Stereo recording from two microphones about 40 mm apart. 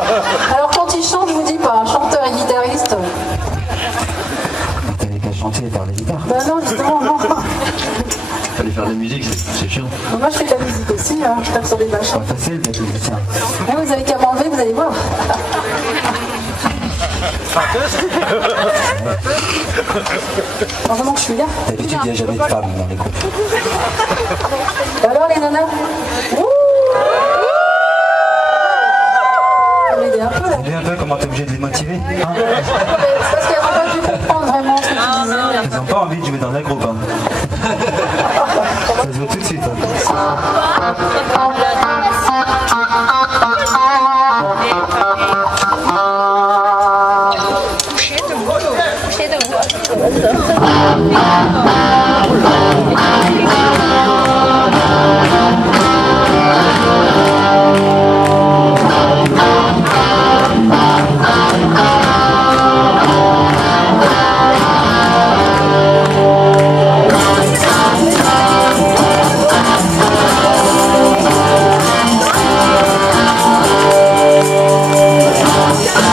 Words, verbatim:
Alors quand il chante, je vous dis pas, un chanteur et guitariste. T'avais qu'à chanter et faire la guitare. Bah non, justement, non. Fallait faire de la musique, c'est chiant. Bon, moi je fais de la musique aussi, hein. Je tape sur des machines. C'est pas facile d'être musicien. Ah, vous avez qu'à m'enlever, vous allez voir. Heureusement que je suis là. D'habitude, il n'y a jamais de femmes dans les groupes. Alors les nanas, ouh, on est un peu là. On est un peu, comment t'es obligé de les motiver, hein? C'est parce qu'elles n'ont pas dû comprendre vraiment ce que tu disais. Elles n'ont pas envie de jouer dans un groupe, hein. Ça se voit tout de suite, hein.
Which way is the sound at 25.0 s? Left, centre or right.
Centre.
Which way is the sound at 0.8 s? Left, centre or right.
Centre.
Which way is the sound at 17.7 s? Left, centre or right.
Right.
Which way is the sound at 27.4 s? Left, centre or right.
Centre.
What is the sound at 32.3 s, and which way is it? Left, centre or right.
Speech, right.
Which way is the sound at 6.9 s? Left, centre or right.
Centre.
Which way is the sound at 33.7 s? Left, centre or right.
Centre.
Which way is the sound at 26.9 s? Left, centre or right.
Right.